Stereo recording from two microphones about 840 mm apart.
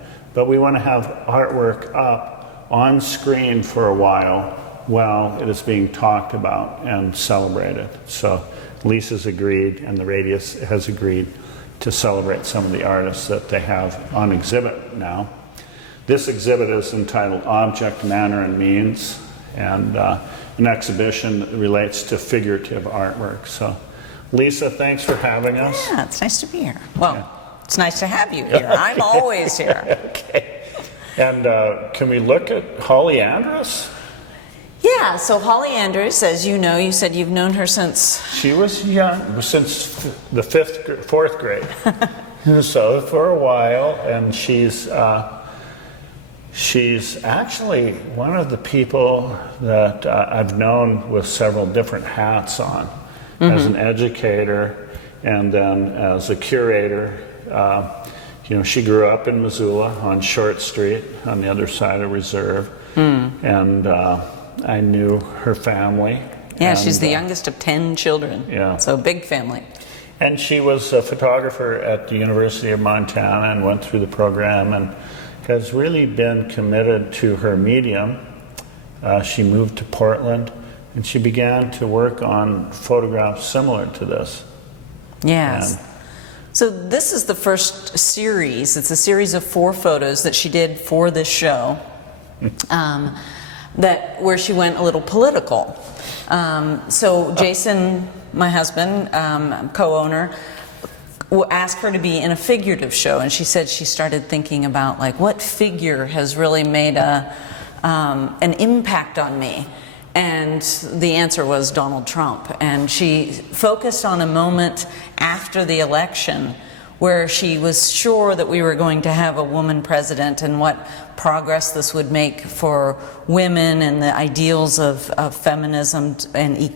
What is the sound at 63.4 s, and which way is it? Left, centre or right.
Speech, right.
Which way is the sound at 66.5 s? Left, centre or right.
Left.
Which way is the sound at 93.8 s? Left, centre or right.
Left.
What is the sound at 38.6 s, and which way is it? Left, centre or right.
A man's voice, right.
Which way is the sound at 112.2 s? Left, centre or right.
Left.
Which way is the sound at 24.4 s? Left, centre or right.
Right.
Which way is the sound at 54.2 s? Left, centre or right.
Right.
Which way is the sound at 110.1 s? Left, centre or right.
Left.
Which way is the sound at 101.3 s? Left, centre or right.
Left.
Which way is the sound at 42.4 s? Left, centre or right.
Right.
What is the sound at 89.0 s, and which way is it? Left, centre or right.
A woman's voice, left.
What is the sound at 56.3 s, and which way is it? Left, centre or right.
Speech, right.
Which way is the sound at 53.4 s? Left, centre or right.
Left.